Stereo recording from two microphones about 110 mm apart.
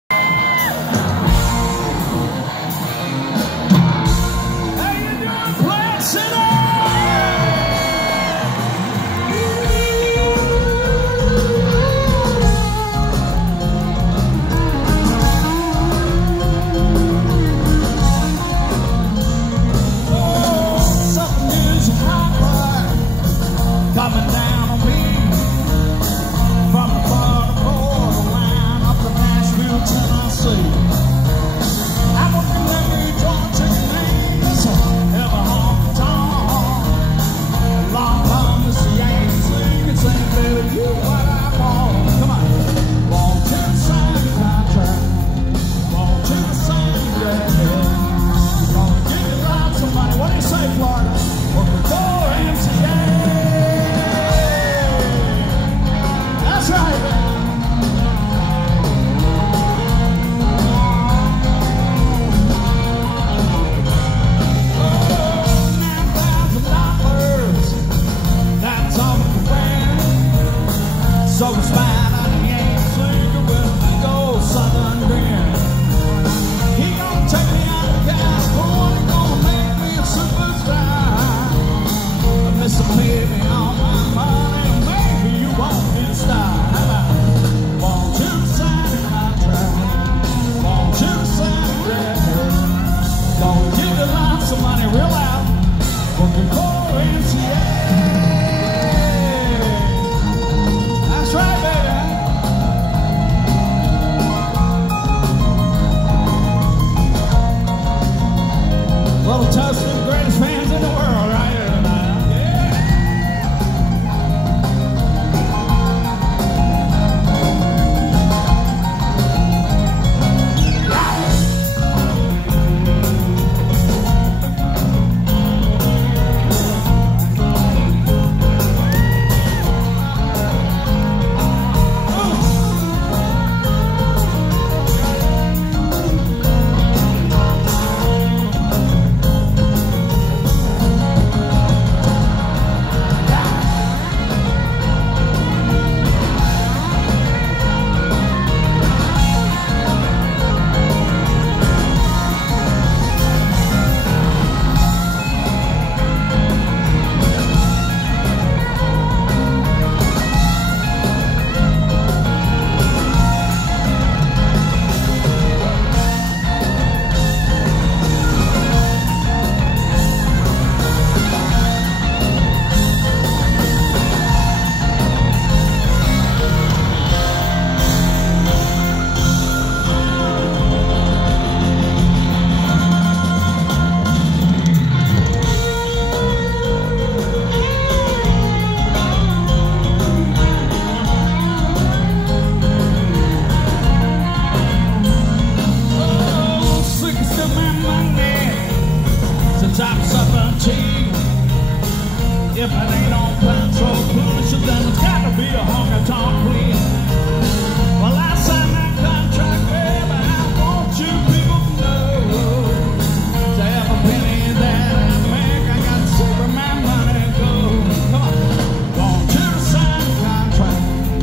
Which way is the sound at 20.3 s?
20° left (ahead or behind).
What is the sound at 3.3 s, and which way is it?
Music, 45° left (ahead or behind).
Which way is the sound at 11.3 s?
40° left (ahead or behind).